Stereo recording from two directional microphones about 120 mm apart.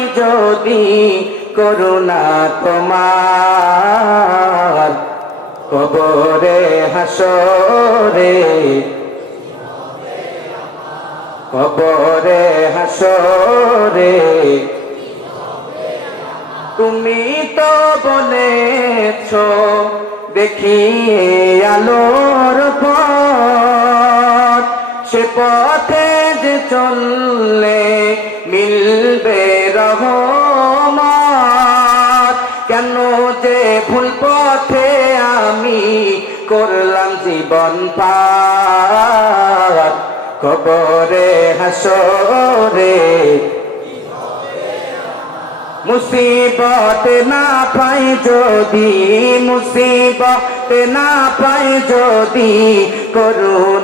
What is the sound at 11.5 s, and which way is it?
Mantra, 20° left (ahead or behind).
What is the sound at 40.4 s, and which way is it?
Music, 20° left (ahead or behind).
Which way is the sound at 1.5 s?
25° left (ahead or behind).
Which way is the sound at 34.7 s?
20° left (ahead or behind).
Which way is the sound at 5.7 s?
20° left (ahead or behind).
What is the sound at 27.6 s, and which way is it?
Mantra, 20° left (ahead or behind).